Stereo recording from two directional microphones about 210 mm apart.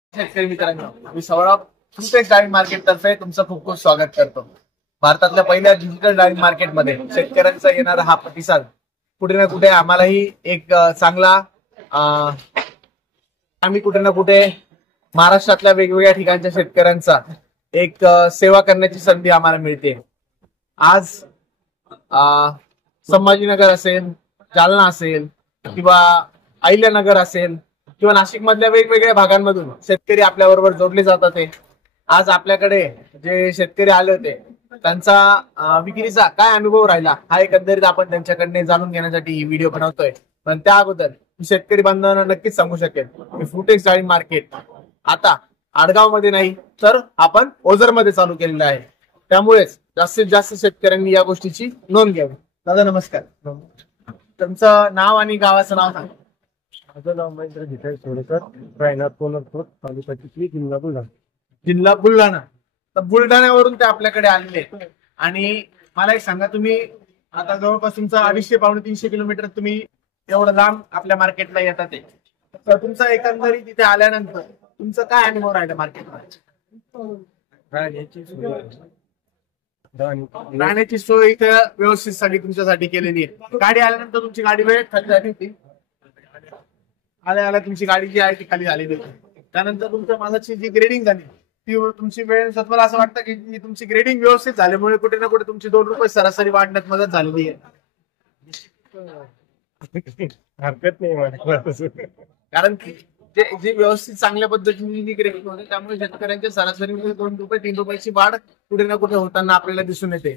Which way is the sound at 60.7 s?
25° left (ahead or behind).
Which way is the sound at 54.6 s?
10° left (ahead or behind).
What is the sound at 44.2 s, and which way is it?
A man's voice, 25° left (ahead or behind).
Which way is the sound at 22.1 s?
25° left (ahead or behind).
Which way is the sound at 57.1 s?
20° left (ahead or behind).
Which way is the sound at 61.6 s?
50° left (ahead or behind).